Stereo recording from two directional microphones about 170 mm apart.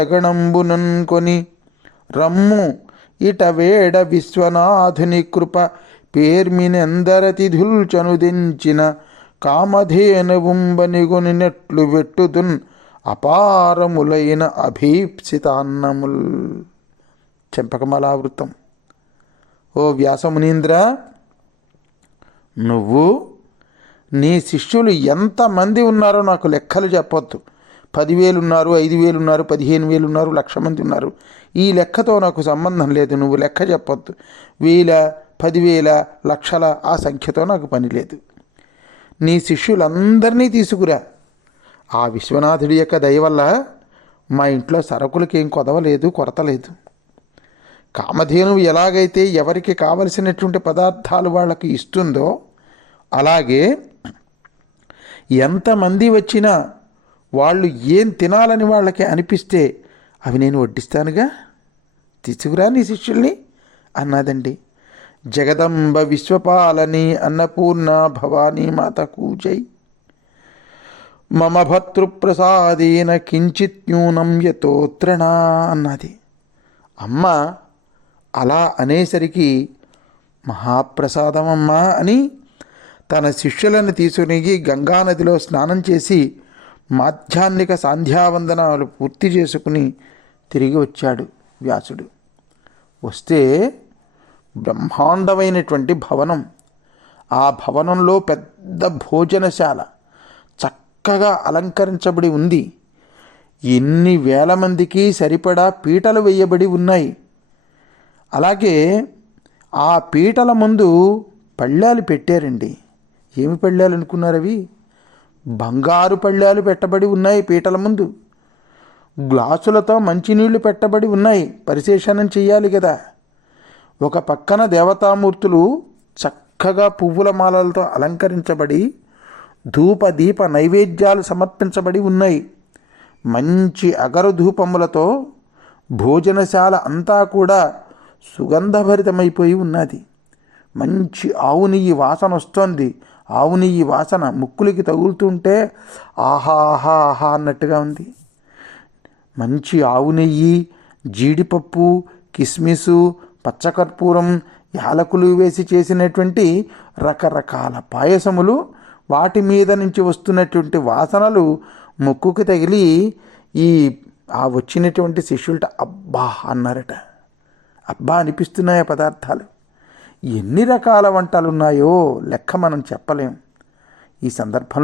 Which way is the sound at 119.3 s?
25° left (ahead or behind).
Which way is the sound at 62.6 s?
40° left (ahead or behind).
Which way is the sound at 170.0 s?
25° left (ahead or behind).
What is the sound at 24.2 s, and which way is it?
Speech, 40° left (ahead or behind).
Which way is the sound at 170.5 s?
20° left (ahead or behind).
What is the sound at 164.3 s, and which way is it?
A man's voice, 35° left (ahead or behind).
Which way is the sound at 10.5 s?
20° left (ahead or behind).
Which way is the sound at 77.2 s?
20° left (ahead or behind).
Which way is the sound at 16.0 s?
45° left (ahead or behind).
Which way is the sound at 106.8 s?
40° left (ahead or behind).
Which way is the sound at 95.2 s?
20° left (ahead or behind).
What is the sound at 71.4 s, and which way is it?
Speech, 40° left (ahead or behind).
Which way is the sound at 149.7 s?
35° left (ahead or behind).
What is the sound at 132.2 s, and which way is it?
Speech, 40° left (ahead or behind).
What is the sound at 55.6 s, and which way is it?
A man's voice, 45° left (ahead or behind).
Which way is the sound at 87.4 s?
45° left (ahead or behind).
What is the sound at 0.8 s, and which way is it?
Mantra, 15° left (ahead or behind).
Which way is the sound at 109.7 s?
40° left (ahead or behind).